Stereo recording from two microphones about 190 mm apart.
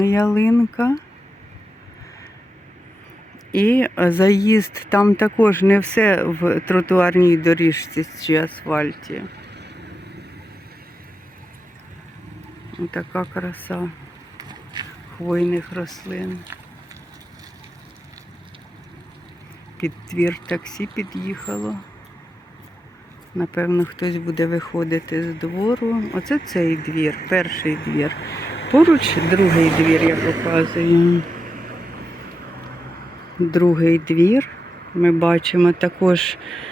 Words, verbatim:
ялинка. І заїзд, там також не все в тротуарній доріжці чи асфальті. Ось така краса хвойних рослин. Під двір таксі під'їхало. Напевно, хтось буде виходити з двору. Оце цей двір, перший двір. Поруч другий двір я показую. Другий двір. Ми бачимо також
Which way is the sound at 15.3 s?
5° left (ahead or behind).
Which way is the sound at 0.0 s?
15° left (ahead or behind).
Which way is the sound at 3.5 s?
5° left (ahead or behind).